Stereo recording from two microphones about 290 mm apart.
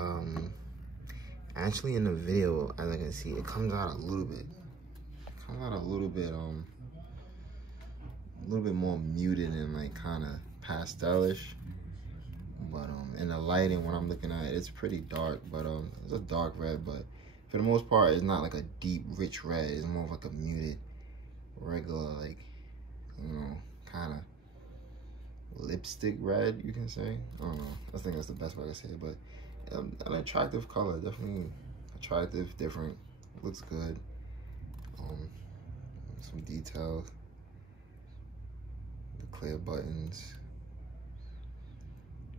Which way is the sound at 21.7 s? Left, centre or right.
Centre.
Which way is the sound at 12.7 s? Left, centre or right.
Centre.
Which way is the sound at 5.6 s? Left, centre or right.
Centre.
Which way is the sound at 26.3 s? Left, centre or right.
Centre.